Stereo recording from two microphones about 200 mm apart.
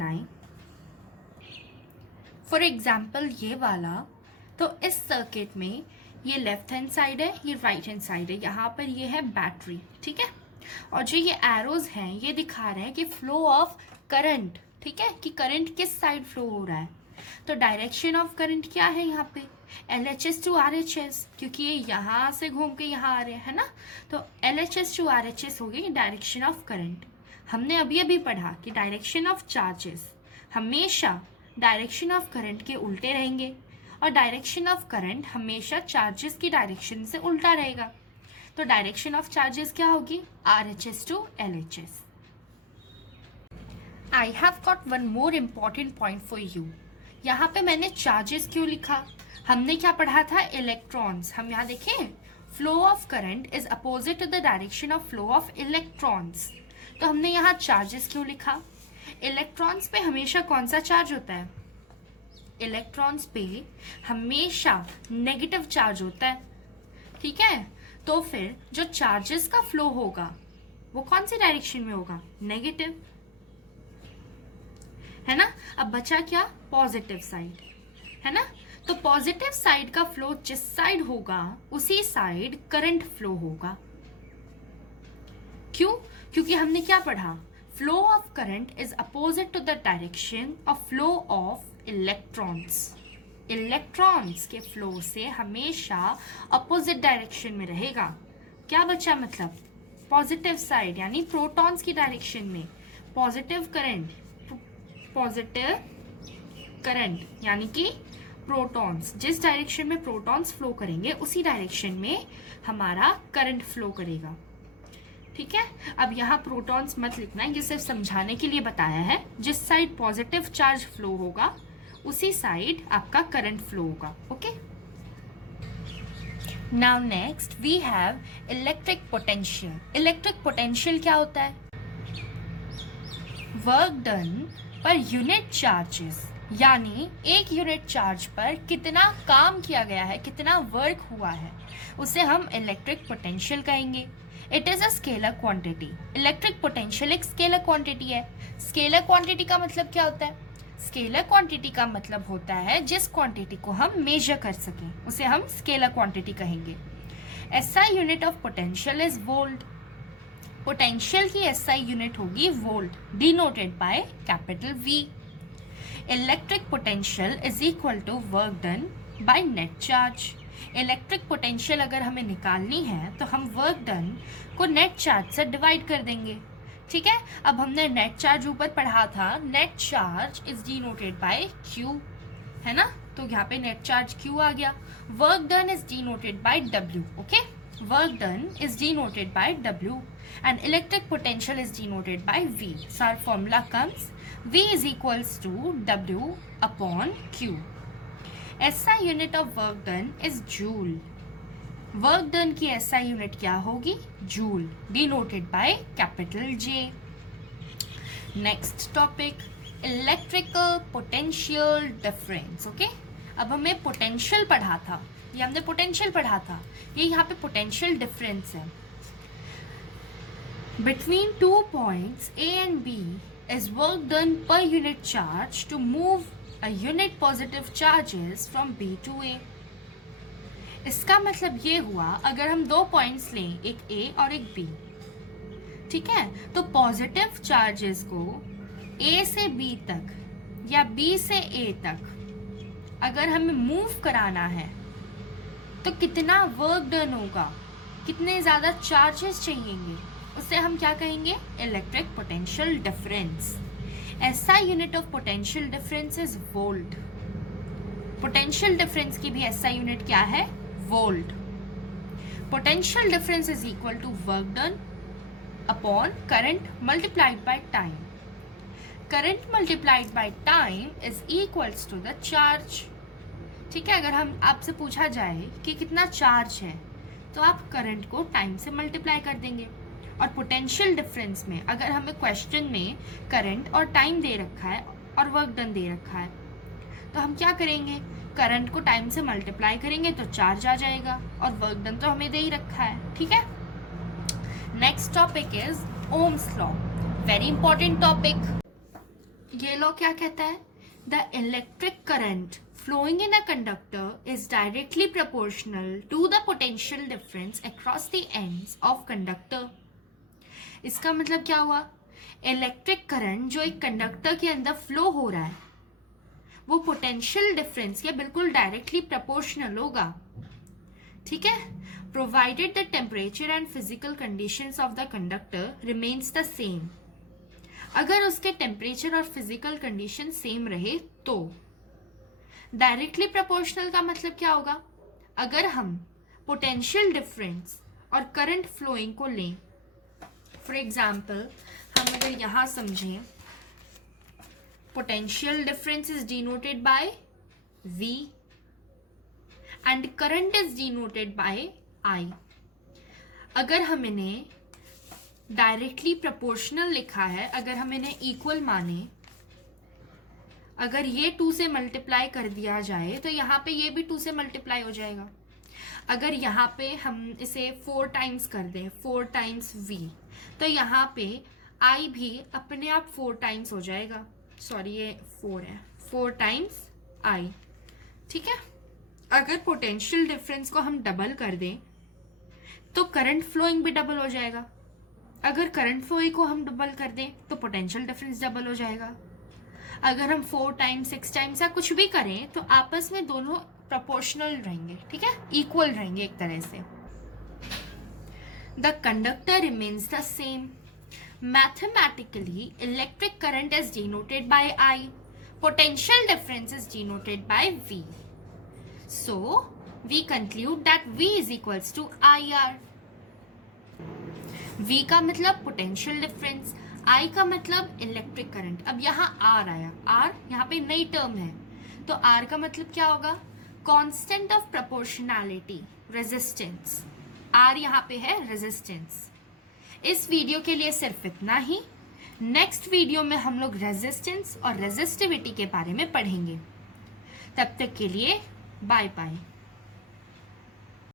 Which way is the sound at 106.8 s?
45° left (ahead or behind).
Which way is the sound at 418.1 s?
45° left (ahead or behind).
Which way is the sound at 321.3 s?
45° left (ahead or behind).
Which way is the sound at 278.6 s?
55° left (ahead or behind).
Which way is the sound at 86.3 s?
50° left (ahead or behind).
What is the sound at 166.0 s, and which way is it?
A woman's voice, 50° left (ahead or behind).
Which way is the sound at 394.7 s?
45° left (ahead or behind).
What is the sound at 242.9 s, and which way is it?
A woman's voice, 50° left (ahead or behind).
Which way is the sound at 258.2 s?
50° left (ahead or behind).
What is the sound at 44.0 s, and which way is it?
A woman's voice, 45° left (ahead or behind).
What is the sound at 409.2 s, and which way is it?
A woman's voice, 45° left (ahead or behind).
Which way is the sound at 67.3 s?
45° left (ahead or behind).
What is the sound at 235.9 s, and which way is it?
A woman's voice, 55° left (ahead or behind).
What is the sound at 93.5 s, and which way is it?
A woman's voice, 45° left (ahead or behind).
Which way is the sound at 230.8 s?
50° left (ahead or behind).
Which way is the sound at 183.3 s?
50° left (ahead or behind).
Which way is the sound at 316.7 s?
45° left (ahead or behind).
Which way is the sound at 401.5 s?
45° left (ahead or behind).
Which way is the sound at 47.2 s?
45° left (ahead or behind).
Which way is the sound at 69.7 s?
45° left (ahead or behind).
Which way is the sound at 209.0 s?
50° left (ahead or behind).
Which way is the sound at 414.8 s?
45° left (ahead or behind).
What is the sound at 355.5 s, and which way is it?
A woman's voice, 45° left (ahead or behind).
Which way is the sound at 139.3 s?
45° left (ahead or behind).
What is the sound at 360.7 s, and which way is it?
A woman's voice, 50° left (ahead or behind).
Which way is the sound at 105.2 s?
45° left (ahead or behind).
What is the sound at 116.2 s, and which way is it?
A woman's voice, 45° left (ahead or behind).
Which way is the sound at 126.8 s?
45° left (ahead or behind).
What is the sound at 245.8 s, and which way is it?
A woman's voice, 50° left (ahead or behind).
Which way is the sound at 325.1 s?
45° left (ahead or behind).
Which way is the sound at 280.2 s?
50° left (ahead or behind).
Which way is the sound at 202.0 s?
45° left (ahead or behind).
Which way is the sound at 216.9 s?
50° left (ahead or behind).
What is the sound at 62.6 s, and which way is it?
A woman's voice, 45° left (ahead or behind).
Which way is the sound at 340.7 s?
45° left (ahead or behind).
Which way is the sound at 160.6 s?
50° left (ahead or behind).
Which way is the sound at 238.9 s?
50° left (ahead or behind).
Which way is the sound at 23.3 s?
45° left (ahead or behind).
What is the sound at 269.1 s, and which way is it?
A woman's voice, 50° left (ahead or behind).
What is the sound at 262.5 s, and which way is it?
A woman's voice, 50° left (ahead or behind).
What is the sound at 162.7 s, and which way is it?
A woman's voice, 45° left (ahead or behind).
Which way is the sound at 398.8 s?
50° left (ahead or behind).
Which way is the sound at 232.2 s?
50° left (ahead or behind).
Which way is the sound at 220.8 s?
55° left (ahead or behind).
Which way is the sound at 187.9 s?
50° left (ahead or behind).